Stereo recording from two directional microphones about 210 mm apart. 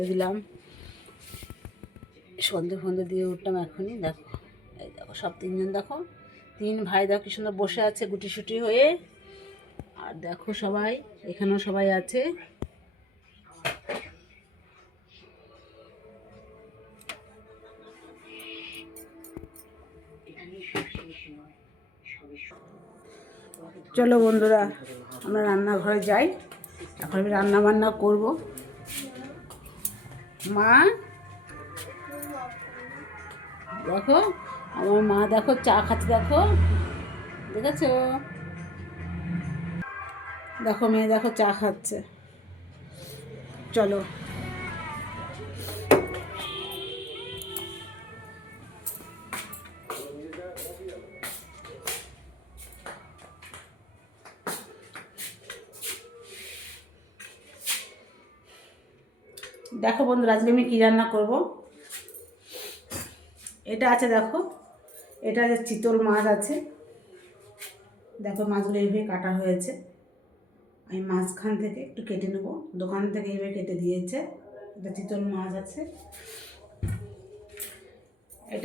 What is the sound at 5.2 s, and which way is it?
A woman's voice, 30° left (ahead or behind).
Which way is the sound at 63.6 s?
Centre (ahead or behind).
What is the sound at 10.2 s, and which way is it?
Speech, 35° left (ahead or behind).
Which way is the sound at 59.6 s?
5° right (ahead or behind).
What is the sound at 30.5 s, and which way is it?
Speech, 45° left (ahead or behind).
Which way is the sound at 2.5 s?
20° left (ahead or behind).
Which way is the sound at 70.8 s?
10° right (ahead or behind).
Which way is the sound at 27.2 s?
Centre (ahead or behind).